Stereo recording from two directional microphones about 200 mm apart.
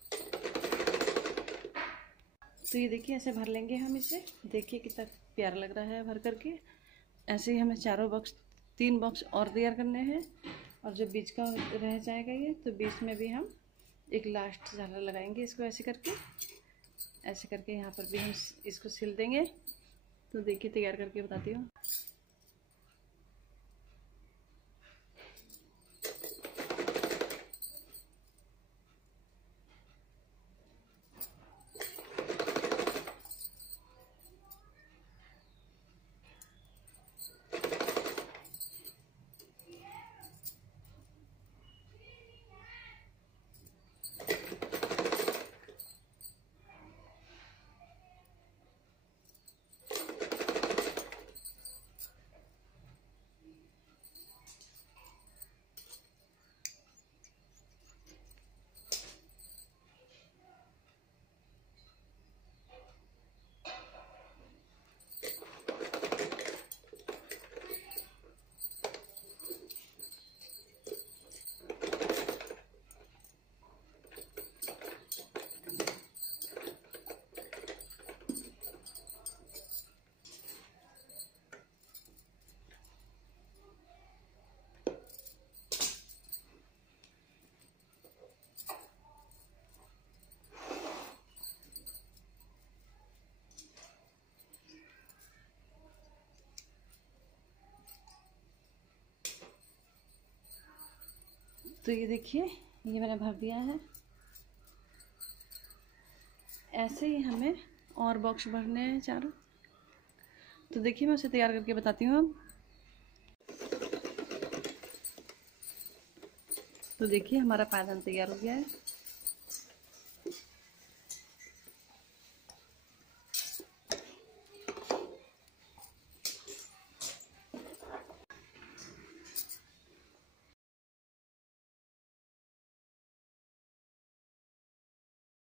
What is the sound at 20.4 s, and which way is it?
A woman's voice, 50° right (ahead or behind).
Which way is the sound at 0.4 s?
5° right (ahead or behind).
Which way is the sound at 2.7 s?
40° right (ahead or behind).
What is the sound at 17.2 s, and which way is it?
Speech, 40° right (ahead or behind).